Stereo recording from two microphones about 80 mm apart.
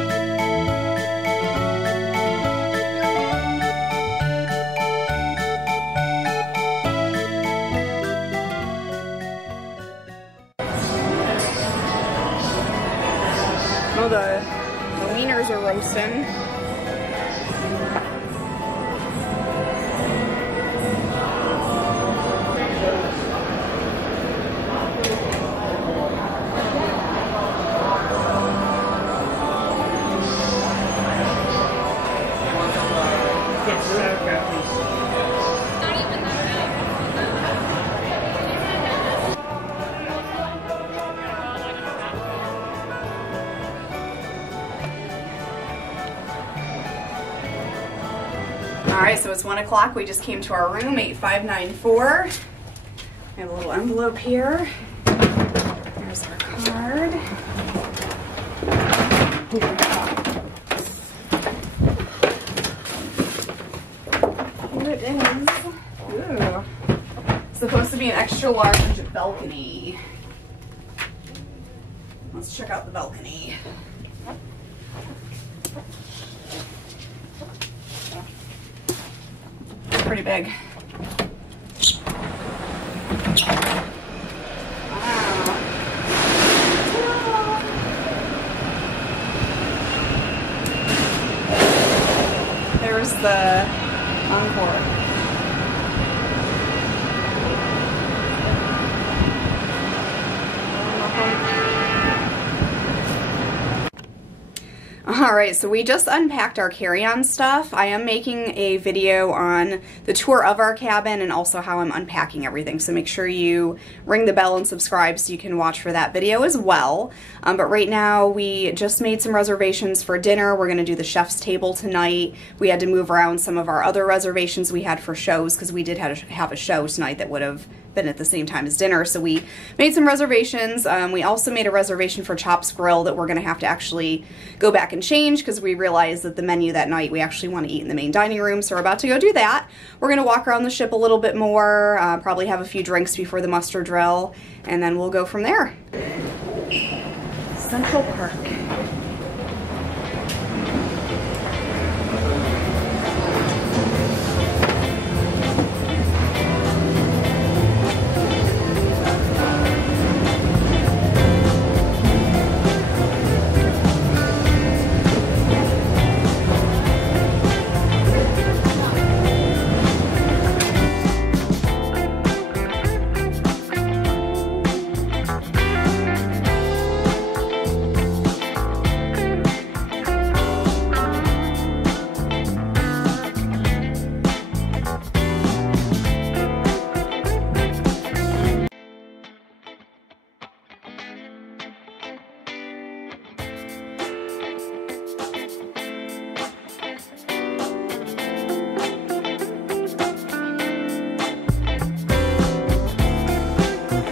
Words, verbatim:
Oh, the, the wieners are roasting. Alright, so it's one o'clock. We just came to our room, eight five nine four. We have a little envelope here. There's our card. Here it is. Ooh. It's supposed to be an extra large balcony. Let's check out the balcony. Pretty big. Wow. There's the encore. Alright, so we just unpacked our carry-on stuff. I am making a video on the tour of our cabin and also how I'm unpacking everything, so make sure you ring the bell and subscribe so you can watch for that video as well. Um, but right now we just made some reservations for dinner. We're going to do the chef's table tonight. We had to move around some of our other reservations we had for shows because we did have a show tonight that would have been at the same time as dinner, so we made some reservations. Um, we also made a reservation for Chops Grill that we're going to have to actually go back and change because we realized that the menu that night we actually want to eat in the main dining room, so we're about to go do that. We're going to walk around the ship a little bit more, uh, probably have a few drinks before the muster drill, and then we'll go from there. Central Park.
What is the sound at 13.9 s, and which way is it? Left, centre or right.
Music, centre.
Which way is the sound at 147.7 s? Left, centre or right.
Left.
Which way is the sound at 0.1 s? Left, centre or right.
Centre.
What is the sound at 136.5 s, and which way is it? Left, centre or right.
A woman's voice, centre.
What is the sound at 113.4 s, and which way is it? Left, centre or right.
Speech, centre.